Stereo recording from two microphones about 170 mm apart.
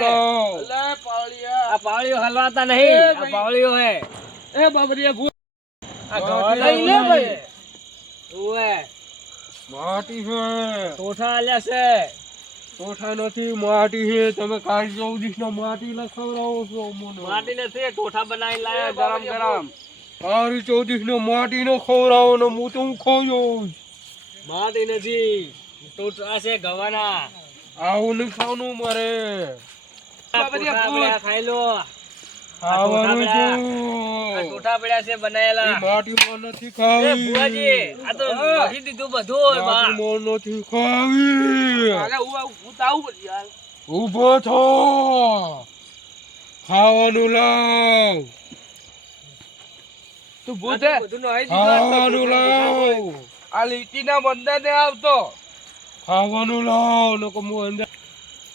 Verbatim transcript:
આ પાવળીઓ હલવાતા નહીં, આ પાવળીઓ હે એ બાબરિયા આ ગવા લઈ લે ભાઈ ઓએ માટી છે તોઠા આલ્યા છે તોઠા નથી માટી છે તમે કાઢી ચૌદીસ નો માટી લખવરાવો છો મને માટી નથી તોઠા બનાવી લાયા ગરમ ગરમ કાઢી ચૌદીસ નો માટી નો ખવરાવો ને હું તો ખોયો માટી નથી તોઠા છે ગવાના આવું ન ખાવાનું મારે બાબરિયા ખાઈ લો ખાવાનું છે આ ટોઠા પડ્યા છે બનાયેલા માટી માં નથી ખાવી એ બુઆજી આ તો નાખી દીધું બધું માટી માં નથી ખાવી અરે હું તાઉ યાર ઊભો થો ખાવાનું લાવ તું બોધે બધું નાઈ દીધું ખાવાનું લાવ આ લીટીના બંદા ને આવતો ખાવાનું લાવ નકો મો અંદર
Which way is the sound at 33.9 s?
25° left (ahead or behind).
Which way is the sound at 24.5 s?
40° left (ahead or behind).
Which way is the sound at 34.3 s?
Centre (ahead or behind).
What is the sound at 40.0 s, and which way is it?
Speech, 20° left (ahead or behind).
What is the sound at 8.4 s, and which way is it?
Cricket, 35° right (ahead or behind).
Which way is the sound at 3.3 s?
10° left (ahead or behind).